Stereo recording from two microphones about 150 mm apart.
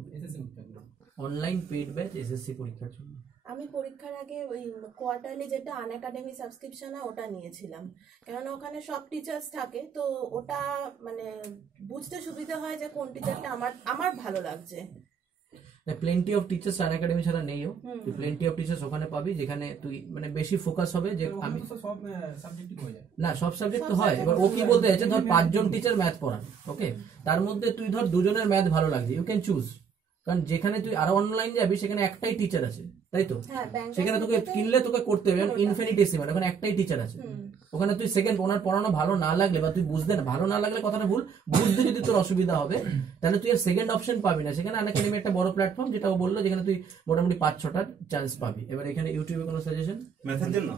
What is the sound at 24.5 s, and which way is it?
Speech, 20° left (ahead or behind).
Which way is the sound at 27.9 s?
20° left (ahead or behind).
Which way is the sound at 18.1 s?
25° left (ahead or behind).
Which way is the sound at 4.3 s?
Centre (ahead or behind).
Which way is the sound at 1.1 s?
25° left (ahead or behind).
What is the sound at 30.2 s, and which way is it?
Speech, 20° left (ahead or behind).